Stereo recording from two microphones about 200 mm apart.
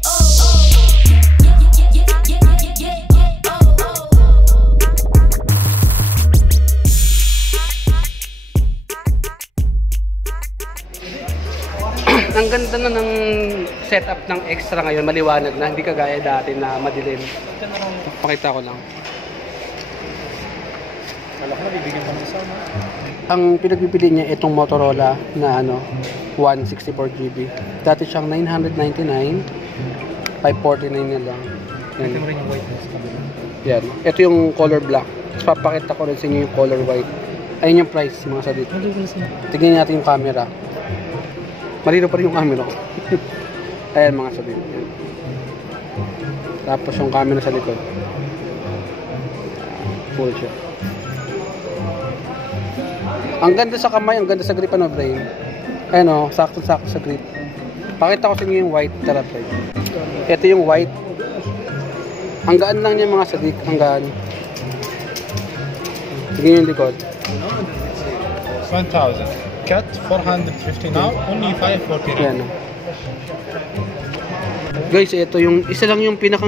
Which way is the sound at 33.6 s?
5° left (ahead or behind).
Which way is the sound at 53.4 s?
5° left (ahead or behind).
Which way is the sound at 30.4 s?
10° left (ahead or behind).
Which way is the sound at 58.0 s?
5° left (ahead or behind).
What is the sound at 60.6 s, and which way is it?
A man's voice, 10° left (ahead or behind).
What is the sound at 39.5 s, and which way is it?
A man's voice, 15° left (ahead or behind).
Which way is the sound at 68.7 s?
35° left (ahead or behind).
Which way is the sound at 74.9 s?
Centre (ahead or behind).